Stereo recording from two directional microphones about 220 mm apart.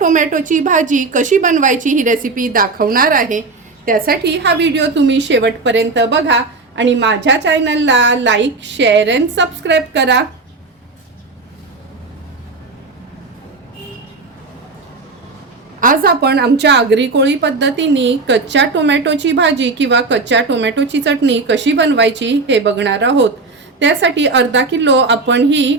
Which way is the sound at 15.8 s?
40° right (ahead or behind).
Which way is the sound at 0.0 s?
35° right (ahead or behind).